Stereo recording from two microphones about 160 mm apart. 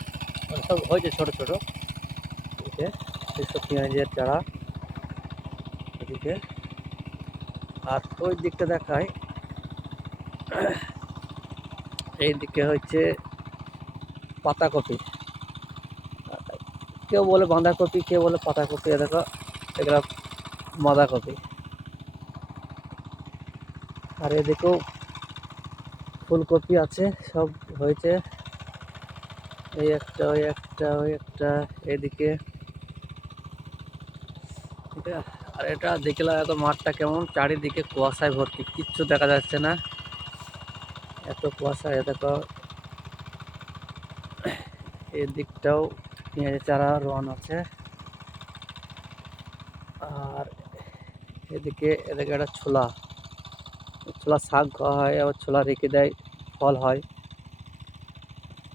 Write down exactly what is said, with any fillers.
সব হয়েছে ছোটো ছোটো। এদিকে এইসব পেঁয়াজের চারা, এদিকে আর ওই দিকটা দেখায়, এই দিকে হচ্ছে পাতাকপি, কেউ বলে বাঁধাকপি, কেউ বলে পাতাকপি। দেখো এগুলো বাঁধাকপি। আর এদিকেও ফুলকপি আছে, সব হয়েছে। এই একটা, ওই একটা, ওই একটা, এদিকে। ঠিক আছে, আর এটা দেখলাম এত মাঠটা কেমন চারিদিকে কুয়াশায় ভর্তি, কিচ্ছু দেখা যাচ্ছে না, এত কুয়াশা। এ দেখো এদিকটাও পেঁয়াজের চারা রোয়ান আছে। আর এদিকে এদিকে একটা ছোলা, ছোলা শাক হয়, আবার ছোলা রেখে দেয়, ফল হয়।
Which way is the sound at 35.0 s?
Centre (ahead or behind).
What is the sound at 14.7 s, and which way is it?
Speech, 40° right (ahead or behind).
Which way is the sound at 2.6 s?
55° right (ahead or behind).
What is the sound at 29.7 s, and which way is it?
Speech, centre (ahead or behind).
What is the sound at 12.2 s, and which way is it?
Speech, 10° left (ahead or behind).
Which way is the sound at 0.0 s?
60° right (ahead or behind).